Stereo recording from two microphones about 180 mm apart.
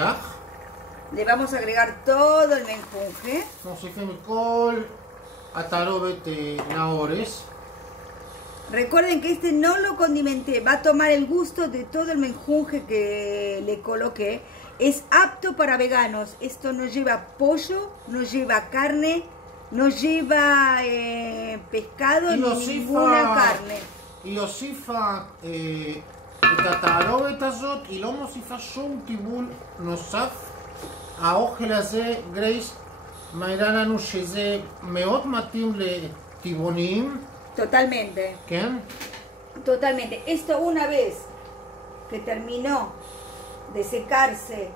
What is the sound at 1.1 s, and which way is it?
Speech, 60° left (ahead or behind).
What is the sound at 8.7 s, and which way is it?
Speech, 70° left (ahead or behind).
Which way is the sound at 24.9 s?
15° right (ahead or behind).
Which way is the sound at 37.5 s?
70° left (ahead or behind).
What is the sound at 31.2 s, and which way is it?
Speech, 15° right (ahead or behind).